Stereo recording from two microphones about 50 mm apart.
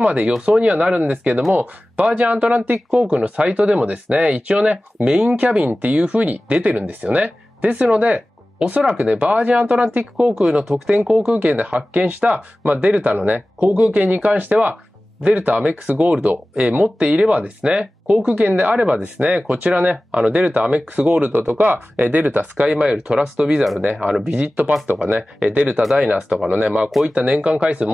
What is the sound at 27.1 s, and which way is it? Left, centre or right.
Speech, right.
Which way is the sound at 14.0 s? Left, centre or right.
Right.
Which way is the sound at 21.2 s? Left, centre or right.
Right.